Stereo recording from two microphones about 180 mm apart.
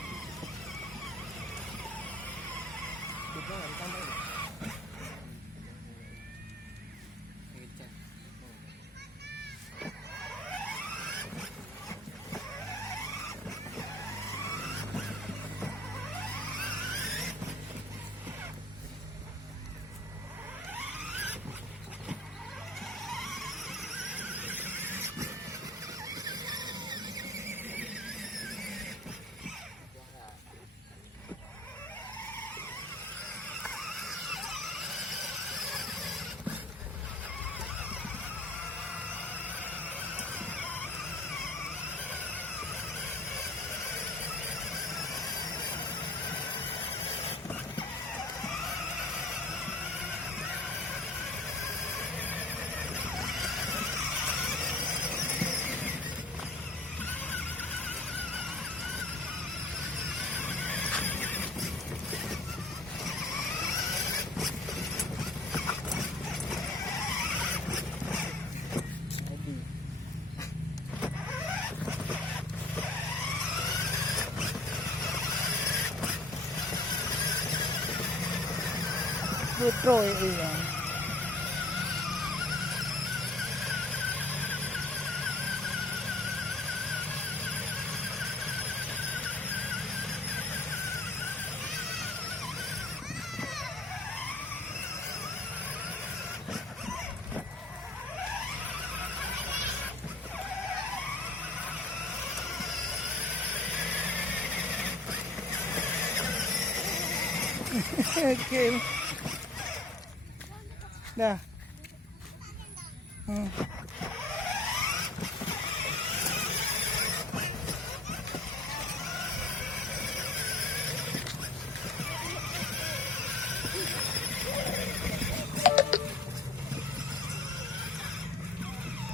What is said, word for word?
Kita nggak ditambah ya? Ngecek. Putro iya. Okay. Dah. Hmm.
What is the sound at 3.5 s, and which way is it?
Speech, 5° left (ahead or behind).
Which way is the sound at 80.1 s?
15° left (ahead or behind).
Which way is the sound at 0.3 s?
Centre (ahead or behind).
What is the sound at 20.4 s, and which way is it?
Vehicle, 10° right (ahead or behind).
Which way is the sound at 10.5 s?
5° left (ahead or behind).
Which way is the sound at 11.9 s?
15° left (ahead or behind).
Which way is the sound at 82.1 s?
Centre (ahead or behind).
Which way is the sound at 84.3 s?
10° left (ahead or behind).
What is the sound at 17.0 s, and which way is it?
Vehicle, centre (ahead or behind).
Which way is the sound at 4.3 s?
Centre (ahead or behind).